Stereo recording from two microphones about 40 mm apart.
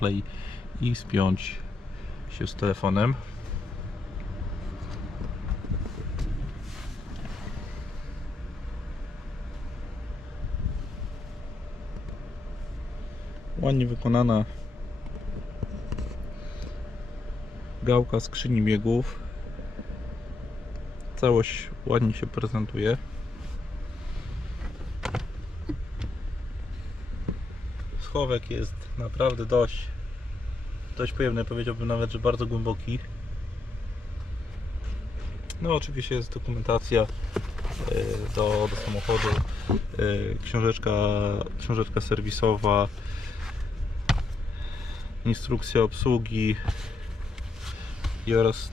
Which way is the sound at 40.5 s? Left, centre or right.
Right.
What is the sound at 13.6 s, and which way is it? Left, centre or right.
A man's voice, right.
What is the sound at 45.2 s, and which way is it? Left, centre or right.
Speech, right.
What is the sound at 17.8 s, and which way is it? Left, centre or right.
Speech, right.